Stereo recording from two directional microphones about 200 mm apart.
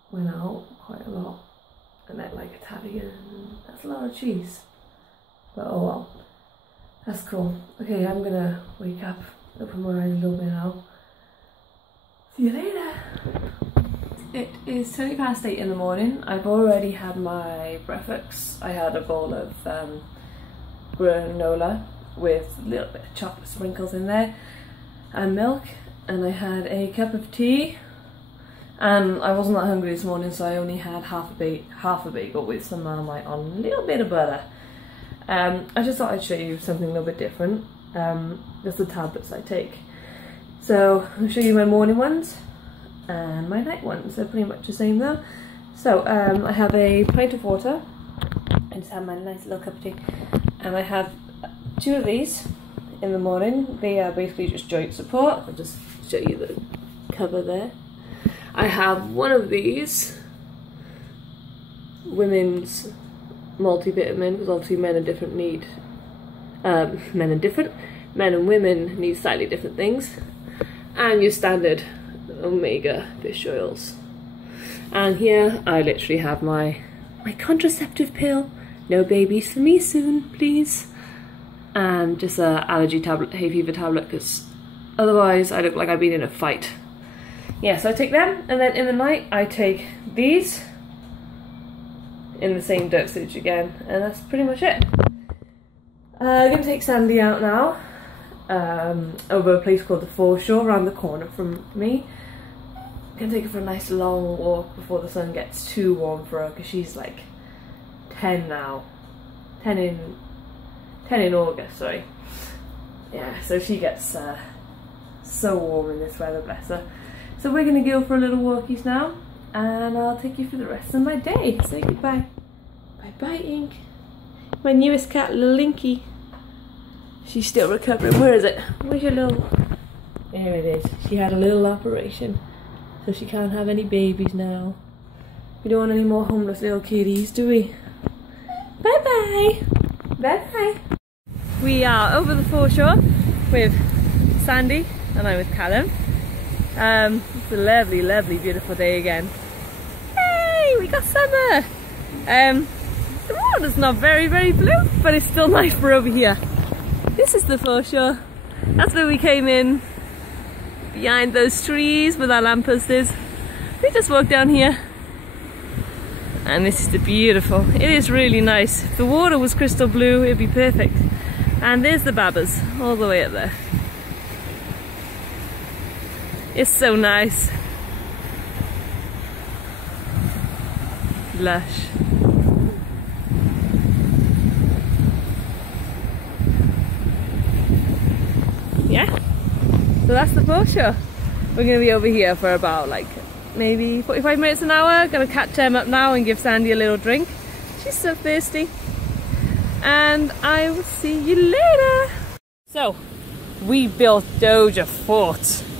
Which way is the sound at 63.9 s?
10° right (ahead or behind).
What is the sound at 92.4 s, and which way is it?
Speech, 10° right (ahead or behind).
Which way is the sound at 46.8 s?
35° left (ahead or behind).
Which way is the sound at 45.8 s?
20° left (ahead or behind).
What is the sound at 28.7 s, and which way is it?
Speech, 5° left (ahead or behind).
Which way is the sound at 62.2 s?
10° right (ahead or behind).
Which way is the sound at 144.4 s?
Centre (ahead or behind).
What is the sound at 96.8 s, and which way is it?
Speech, 15° left (ahead or behind).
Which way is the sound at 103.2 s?
10° left (ahead or behind).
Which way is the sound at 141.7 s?
5° left (ahead or behind).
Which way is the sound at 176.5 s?
Centre (ahead or behind).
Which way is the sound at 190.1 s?
10° left (ahead or behind).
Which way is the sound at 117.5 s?
5° left (ahead or behind).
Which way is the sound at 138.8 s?
25° right (ahead or behind).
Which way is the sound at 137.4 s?
25° right (ahead or behind).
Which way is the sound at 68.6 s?
10° right (ahead or behind).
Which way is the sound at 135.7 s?
20° right (ahead or behind).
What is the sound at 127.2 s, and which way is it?
A woman's voice, 30° left (ahead or behind).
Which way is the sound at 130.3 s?
35° right (ahead or behind).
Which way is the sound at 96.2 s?
25° left (ahead or behind).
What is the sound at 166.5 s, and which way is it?
Speech, centre (ahead or behind).